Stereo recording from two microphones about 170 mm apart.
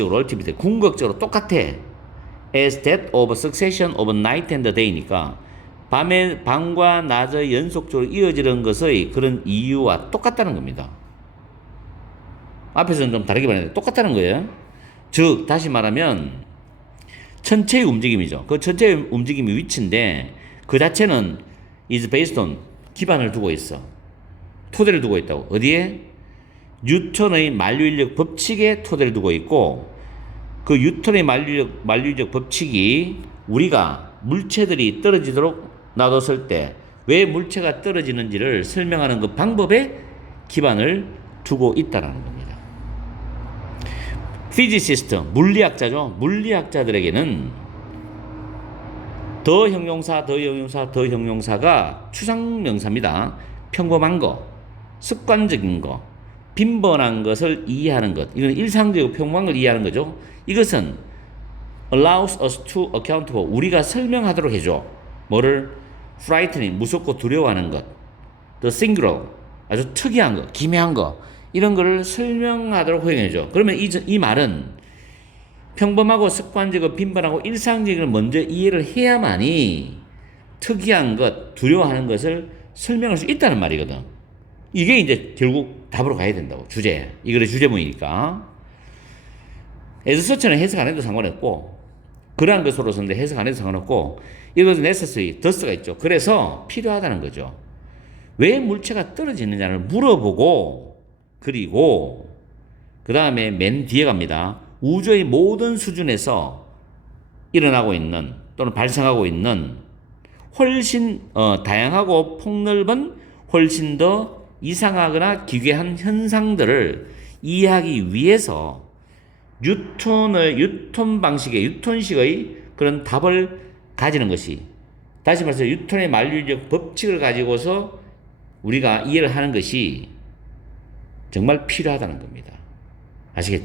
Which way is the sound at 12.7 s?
45° right (ahead or behind).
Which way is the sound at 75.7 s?
50° right (ahead or behind).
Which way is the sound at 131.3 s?
50° right (ahead or behind).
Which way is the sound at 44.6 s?
45° right (ahead or behind).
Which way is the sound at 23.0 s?
50° right (ahead or behind).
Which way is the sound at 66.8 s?
50° right (ahead or behind).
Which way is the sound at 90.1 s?
45° right (ahead or behind).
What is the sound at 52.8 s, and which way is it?
Speech, 55° right (ahead or behind).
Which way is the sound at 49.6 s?
45° right (ahead or behind).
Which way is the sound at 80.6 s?
55° right (ahead or behind).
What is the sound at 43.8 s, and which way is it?
Vehicle, 50° right (ahead or behind).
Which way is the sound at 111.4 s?
45° right (ahead or behind).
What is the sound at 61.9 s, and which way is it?
Speech, 45° right (ahead or behind).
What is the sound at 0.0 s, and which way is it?
A man's voice, 55° right (ahead or behind).